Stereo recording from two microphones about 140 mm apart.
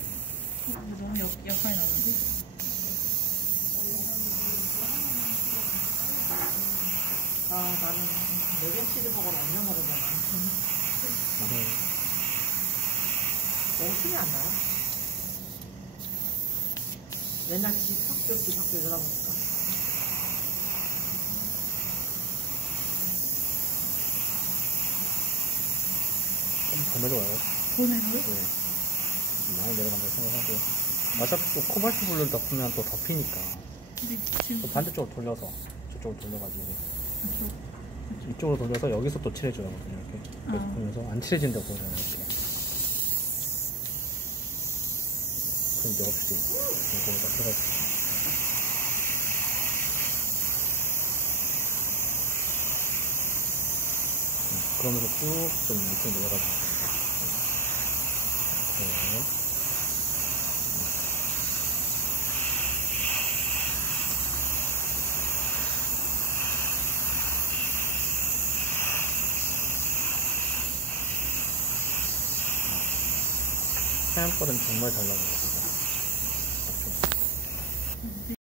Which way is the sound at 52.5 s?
20° left (ahead or behind).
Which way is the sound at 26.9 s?
20° left (ahead or behind).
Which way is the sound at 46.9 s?
20° left (ahead or behind).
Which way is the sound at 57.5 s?
15° left (ahead or behind).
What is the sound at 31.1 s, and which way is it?
Speech, 20° left (ahead or behind).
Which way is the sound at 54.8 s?
15° left (ahead or behind).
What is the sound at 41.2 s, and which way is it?
Speech, 25° left (ahead or behind).